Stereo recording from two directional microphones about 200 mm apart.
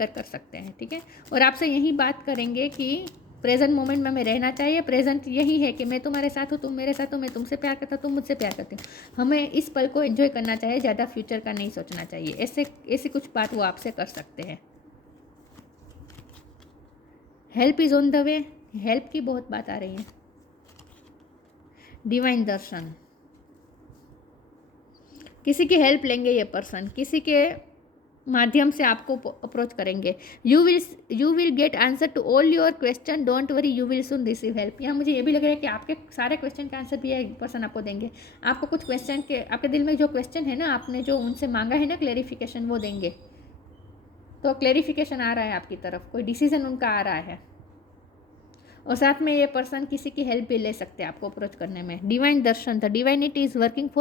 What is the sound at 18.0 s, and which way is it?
A woman's voice, 45° left (ahead or behind).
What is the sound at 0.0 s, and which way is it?
A woman's voice, 45° left (ahead or behind).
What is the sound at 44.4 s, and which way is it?
A woman's voice, 50° left (ahead or behind).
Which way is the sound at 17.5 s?
50° left (ahead or behind).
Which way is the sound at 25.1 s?
45° left (ahead or behind).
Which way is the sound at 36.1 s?
50° left (ahead or behind).